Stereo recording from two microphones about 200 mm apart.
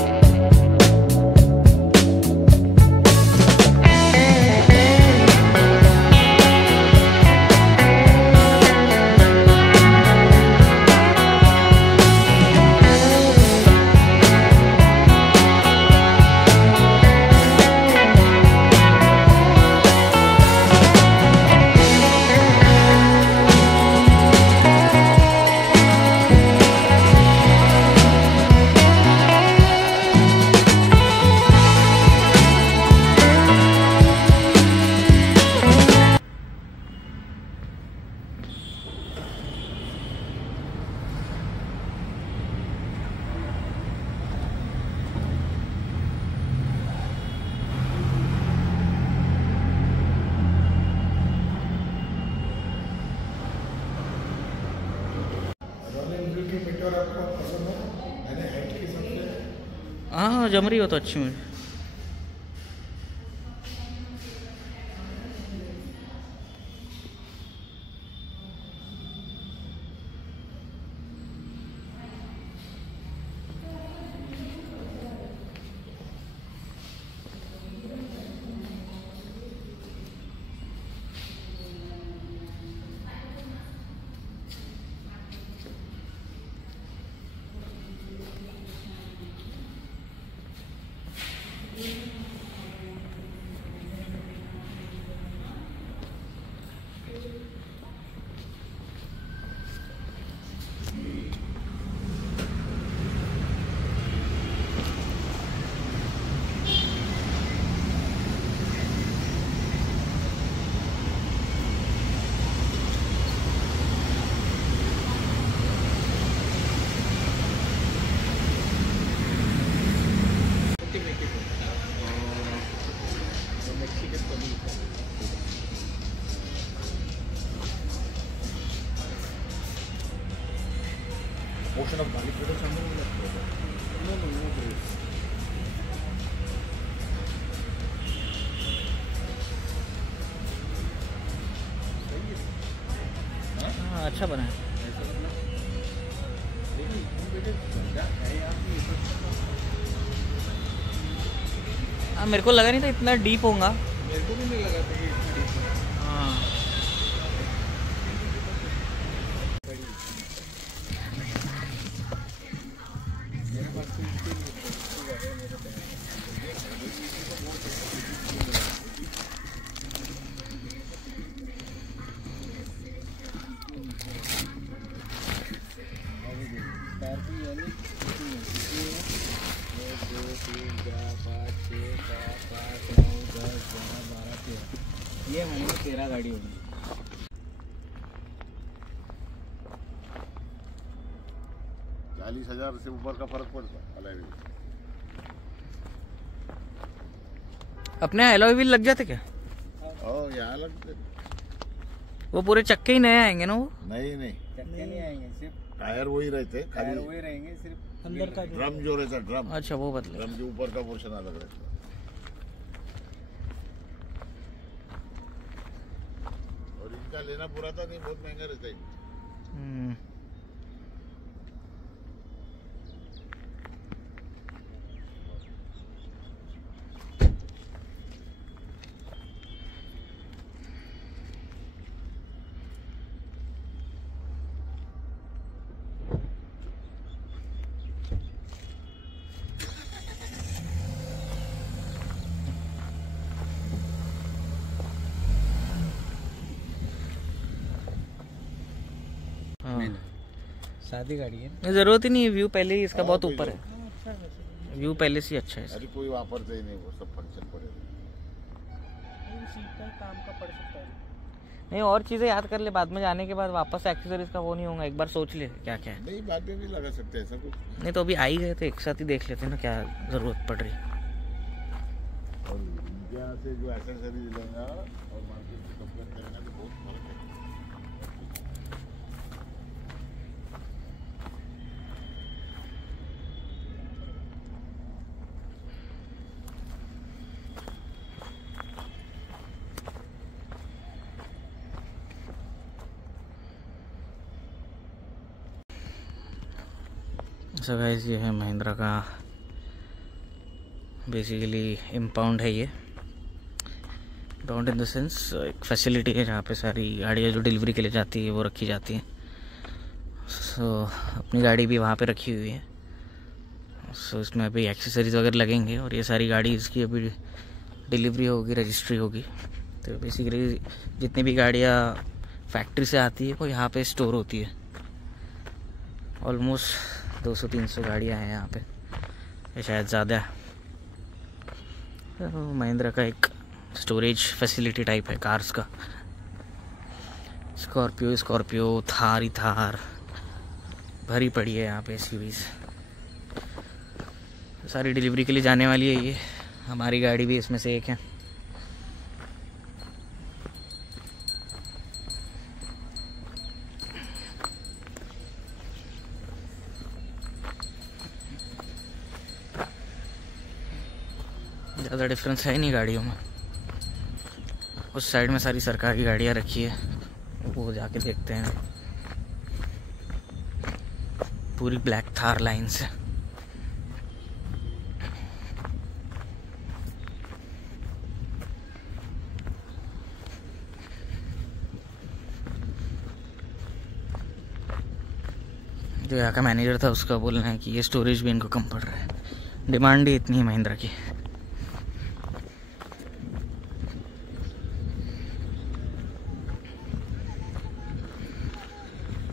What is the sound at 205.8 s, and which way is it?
Speech, 45° right (ahead or behind).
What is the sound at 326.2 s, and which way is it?
Speech, 10° right (ahead or behind).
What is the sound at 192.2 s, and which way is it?
A man's voice, 20° right (ahead or behind).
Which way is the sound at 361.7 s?
Centre (ahead or behind).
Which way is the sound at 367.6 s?
20° right (ahead or behind).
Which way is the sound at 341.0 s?
10° left (ahead or behind).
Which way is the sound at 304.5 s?
15° right (ahead or behind).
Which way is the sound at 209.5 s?
5° left (ahead or behind).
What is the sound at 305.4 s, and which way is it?
Speech, 5° right (ahead or behind).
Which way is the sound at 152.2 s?
5° left (ahead or behind).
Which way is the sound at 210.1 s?
40° right (ahead or behind).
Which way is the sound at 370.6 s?
5° right (ahead or behind).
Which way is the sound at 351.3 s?
60° right (ahead or behind).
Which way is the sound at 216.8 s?
25° right (ahead or behind).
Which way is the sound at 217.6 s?
45° right (ahead or behind).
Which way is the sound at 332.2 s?
10° right (ahead or behind).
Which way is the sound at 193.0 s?
Centre (ahead or behind).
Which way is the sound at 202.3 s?
5° right (ahead or behind).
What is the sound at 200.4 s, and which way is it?
A man's voice, 60° right (ahead or behind).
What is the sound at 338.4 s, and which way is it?
Speech, centre (ahead or behind).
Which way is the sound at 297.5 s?
20° right (ahead or behind).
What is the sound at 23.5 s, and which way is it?
Music, centre (ahead or behind).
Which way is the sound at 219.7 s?
Centre (ahead or behind).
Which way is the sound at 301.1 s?
5° right (ahead or behind).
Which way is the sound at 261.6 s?
10° right (ahead or behind).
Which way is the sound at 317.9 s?
15° right (ahead or behind).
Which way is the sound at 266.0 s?
55° right (ahead or behind).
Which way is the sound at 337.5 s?
10° right (ahead or behind).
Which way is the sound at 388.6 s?
20° right (ahead or behind).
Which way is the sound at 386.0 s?
15° right (ahead or behind).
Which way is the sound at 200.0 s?
40° right (ahead or behind).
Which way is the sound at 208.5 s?
60° right (ahead or behind).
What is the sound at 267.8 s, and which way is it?
Speech, centre (ahead or behind).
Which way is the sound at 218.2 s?
60° right (ahead or behind).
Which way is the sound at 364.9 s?
5° right (ahead or behind).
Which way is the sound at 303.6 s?
10° right (ahead or behind).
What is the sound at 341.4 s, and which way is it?
Speech, 10° right (ahead or behind).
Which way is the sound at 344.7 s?
5° right (ahead or behind).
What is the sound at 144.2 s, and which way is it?
Speech, centre (ahead or behind).